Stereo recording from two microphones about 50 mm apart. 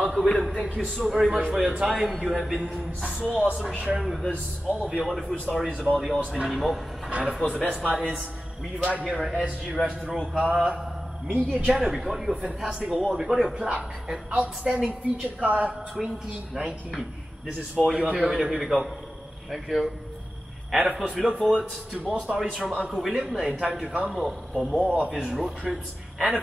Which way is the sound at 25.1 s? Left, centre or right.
Centre.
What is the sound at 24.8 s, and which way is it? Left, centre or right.
A woman's voice, right.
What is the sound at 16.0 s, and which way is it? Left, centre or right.
Speech, centre.